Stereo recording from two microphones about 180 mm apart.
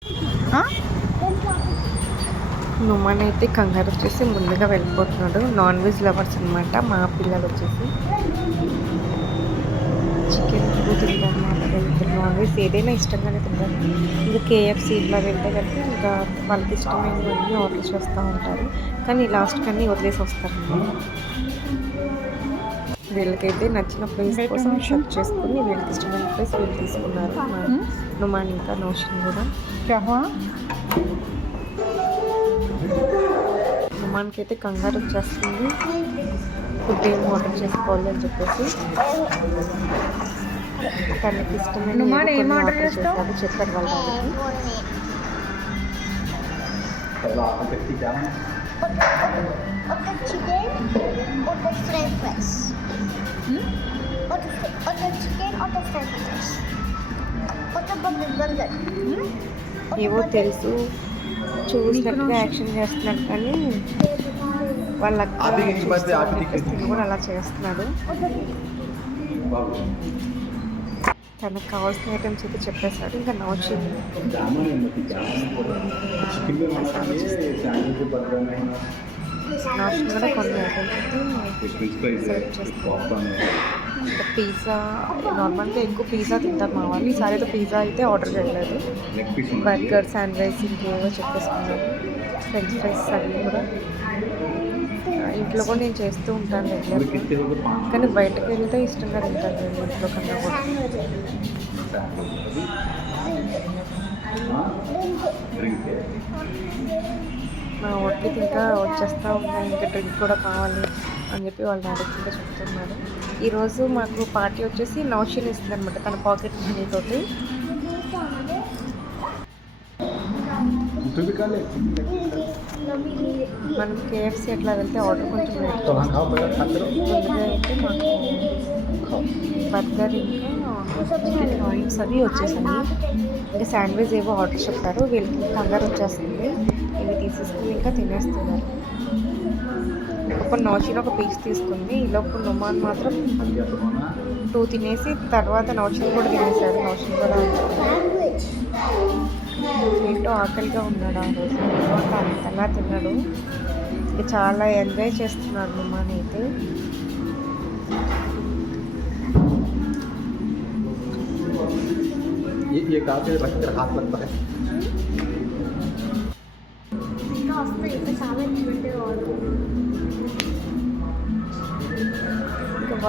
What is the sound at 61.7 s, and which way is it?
A woman's voice, 10° right (ahead or behind).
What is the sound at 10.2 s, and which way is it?
Vehicle, 5° right (ahead or behind).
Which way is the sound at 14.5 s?
Centre (ahead or behind).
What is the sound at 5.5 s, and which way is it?
Speech, 15° right (ahead or behind).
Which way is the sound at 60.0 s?
15° right (ahead or behind).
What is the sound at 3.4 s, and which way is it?
Speech, 20° right (ahead or behind).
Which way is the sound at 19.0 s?
5° right (ahead or behind).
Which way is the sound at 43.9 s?
10° right (ahead or behind).